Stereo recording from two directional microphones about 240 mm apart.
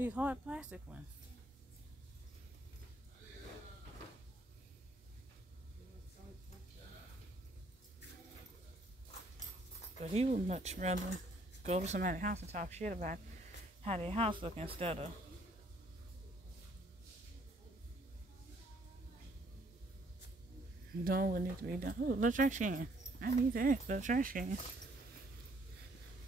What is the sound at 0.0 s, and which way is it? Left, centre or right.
Speech, centre.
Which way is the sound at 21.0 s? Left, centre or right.
Right.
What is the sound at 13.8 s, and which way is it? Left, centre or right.
A woman's voice, right.